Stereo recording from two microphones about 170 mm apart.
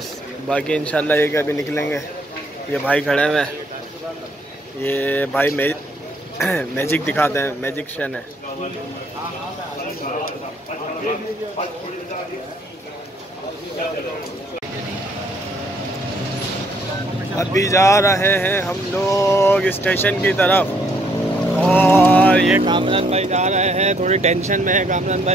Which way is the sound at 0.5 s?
5° left (ahead or behind).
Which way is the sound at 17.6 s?
15° left (ahead or behind).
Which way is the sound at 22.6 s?
30° right (ahead or behind).